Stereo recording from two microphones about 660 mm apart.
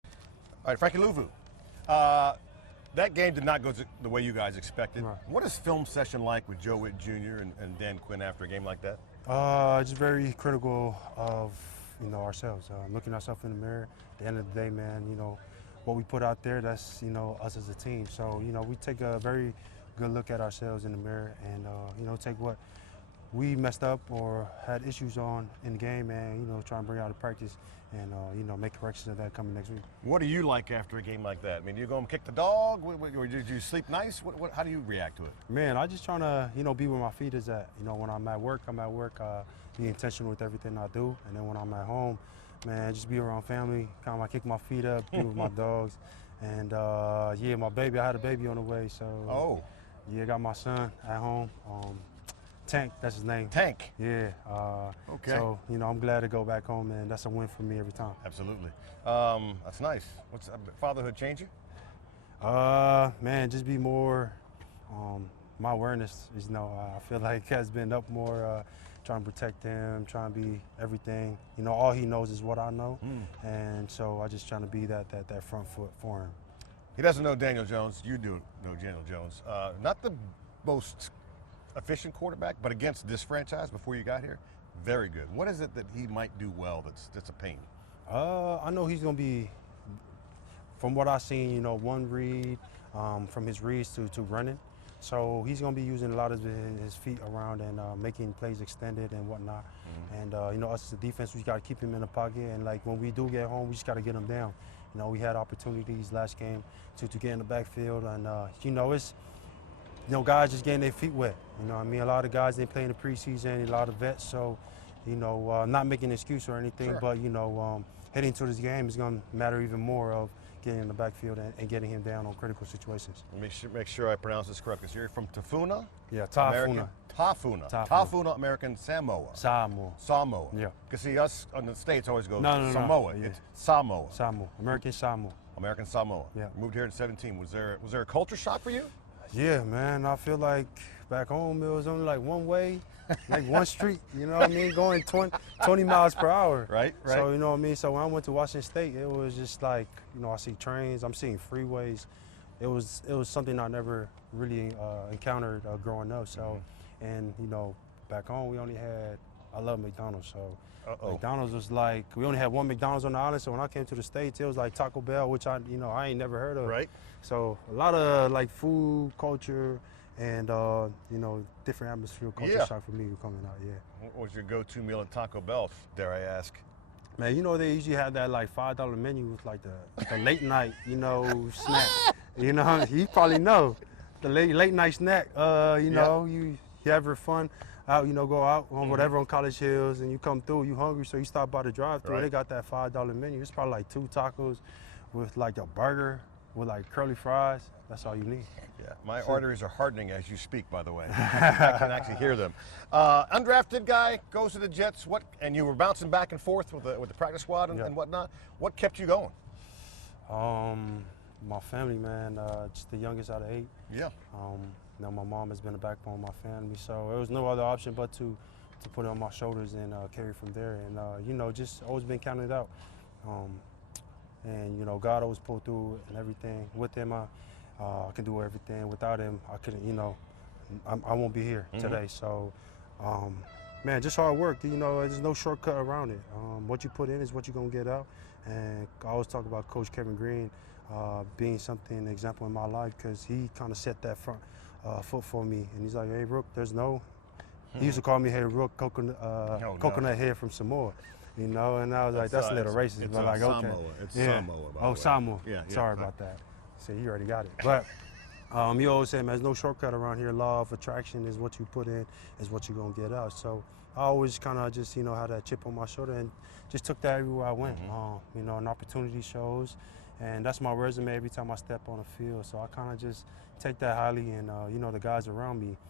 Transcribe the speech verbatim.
All right, Frankie Luvu. Uh, that game did not go the way you guys expected. Right. What is film session like with Joe Whitt Junior and, and Dan Quinn after a game like that? Uh, just very critical of, you know, ourselves, uh, looking ourselves in the mirror. At the end of the day, man, you know, what we put out there, that's, you know, us as a team. So, you know, we take a very good look at ourselves in the mirror and, uh, you know, take what we messed up or had issues on in the game and, you know, try and bring out a practice and, uh, you know, make corrections of that coming next week. What do you like after a game like that? I mean, do you go and kick the dog? Or did you sleep nice? What, what, how do you react to it? Man, I just trying to, you know, be where my feet is at. You know, when I'm at work, I'm at work, uh, be intentional with everything I do. And then when I'm at home, man, just be around family, kind of like kick my feet up, be with my dogs. And, uh, yeah, my baby, I had a baby on the way, so. Oh. Yeah, I got my son at home. Um, Tank, that's his name. Tank? Yeah. Uh, okay. So, you know, I'm glad to go back home, and that's a win for me every time. Absolutely. Um, that's nice. What's uh, fatherhood change you? Uh, man, just be more, um, my awareness is, you know, I feel like has been up more, uh, trying to protect him, trying to be everything. You know, all he knows is what I know, mm. and so I just trying to be that, that, that front foot for him. He doesn't know Daniel Jones. You do know Daniel Jones. Uh, not the most efficient quarterback, but against this franchise before you got here, very good. What is it that he might do well that's that's a pain? Uh, I know he's going to be, from what I've seen, you know, one read, um, from his reads to, to running. So he's going to be using a lot of his feet around and uh, making plays extended and whatnot. Mm-hmm. And, uh, you know, us as a defense, we got to keep him in the pocket. And, like, when we do get home, we just got to get him down. You know, we had opportunities last game to, to get in the backfield. And, uh, you know, it's, you know, guys just getting their feet wet. You know what I mean? A lot of guys, they play in the preseason, a lot of vets. So, you know, uh, not making an excuse or anything, sure. but, you know, um, heading to this game is going to matter even more of getting in the backfield and, and getting him down on critical situations. Make sure, make sure I pronounce this correctly. So you're from Tafuna? Yeah, Tafuna. Tafuna. Tafuna. Tafuna American Samoa. Samoa. Samoa. Yeah. Because see, us on the States always go no, no, Samoa. No, yeah. It's Samoa. Samoa. American Samoa. American Samoa. Yeah. Moved here in seventeen. Was there was there a culture shock for you? Yeah, man. I feel like back home it was only like one way, like one street. You know what I mean? Going twenty, twenty miles per hour. Right. Right. So you know what I mean. So when I went to Washington State, it was just like, you know, I see trains, I'm seeing freeways. It was it was something I never really uh, encountered uh, growing up. So, mm-hmm. and you know, back home we only had, I love McDonald's. So Uh-oh. McDonald's was like, we only had one McDonald's on the island. So when I came to the States, it was like Taco Bell, which I, you know, I ain't never heard of. Right. So a lot of like food culture and uh, you know, different atmosphere culture yeah. shock for me coming out. Yeah. What was your go-to meal at Taco Bell? Dare I ask? Man, you know they usually have that like five dollar menu with like the, the late night, you know, snack. You know, you probably know the late late night snack. Uh, you yeah. know, you you have your fun out, you know, go out on mm-hmm. whatever on College Hills, and you come through, you hungry, so you stop by the drive-thru. Right. They got that five dollar menu. It's probably like two tacos with like a burger with like curly fries. That's all you need. Yeah, my so, arteries are hardening as you speak, by the way. I can actually hear them. Uh, undrafted guy goes to the Jets. What? And you were bouncing back and forth with the with the practice squad and, yeah. and whatnot. What kept you going? Um, my family, man. Uh, just the youngest out of eight. Yeah. Um, you know, my mom has been a backbone of my family, so there was no other option but to to put it on my shoulders and uh, carry from there. And uh, you know, just always been counted out. Um, and you know, God always pulled through and everything. With him, I. Uh, I can do everything. Without him, I couldn't, you know, I, I won't be here mm-hmm. today. So, um, man, just hard work. You know, there's no shortcut around it. Um, what you put in is what you're going to get out. And I always talk about Coach Kevin Green uh, being something, an example in my life, because he kind of set that front uh, foot for me. And he's like, hey, Rook, there's no, hmm. he used to call me, hey, Rook, coconut, uh, oh, coconut no. head from Samoa. You know, and I was like, that's, that's uh, a little racist. It's but like, Samoa. Okay. It's yeah. Samoa, by Oh, Samoa. Yeah, yeah. Sorry about that. So you already got it. But um, you always say, man, there's no shortcut around here. Law of attraction is what you put in, is what you're going to get out. So I always kind of just, you know, had that chip on my shoulder and just took that everywhere I went. Mm-hmm. um, you know, an opportunity shows. And that's my resume every time I step on the field. So I kind of just take that highly. And, uh, you know, the guys around me,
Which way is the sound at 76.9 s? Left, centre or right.
Right.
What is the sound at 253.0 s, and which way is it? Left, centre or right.
Speech, right.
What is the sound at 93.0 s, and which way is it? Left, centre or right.
A man's voice, left.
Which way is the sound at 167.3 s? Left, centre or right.
Left.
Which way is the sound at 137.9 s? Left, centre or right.
Right.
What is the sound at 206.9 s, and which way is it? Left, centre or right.
A man's voice, right.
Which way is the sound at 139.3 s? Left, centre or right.
Left.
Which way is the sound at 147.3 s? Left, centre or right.
Left.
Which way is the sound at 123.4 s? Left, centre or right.
Right.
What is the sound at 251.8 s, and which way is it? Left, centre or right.
Speech, left.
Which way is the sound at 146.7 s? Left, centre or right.
Right.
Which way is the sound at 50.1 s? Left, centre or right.
Left.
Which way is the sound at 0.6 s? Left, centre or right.
Right.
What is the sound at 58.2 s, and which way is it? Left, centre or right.
A man's voice, right.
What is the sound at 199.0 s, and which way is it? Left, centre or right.
A man's voice, right.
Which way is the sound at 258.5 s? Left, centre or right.
Left.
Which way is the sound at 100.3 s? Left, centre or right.
Left.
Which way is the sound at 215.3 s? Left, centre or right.
Left.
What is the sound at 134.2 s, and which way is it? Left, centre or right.
Speech, left.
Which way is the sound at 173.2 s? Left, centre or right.
Left.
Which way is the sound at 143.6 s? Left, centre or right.
Left.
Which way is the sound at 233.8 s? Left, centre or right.
Left.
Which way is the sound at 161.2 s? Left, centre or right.
Left.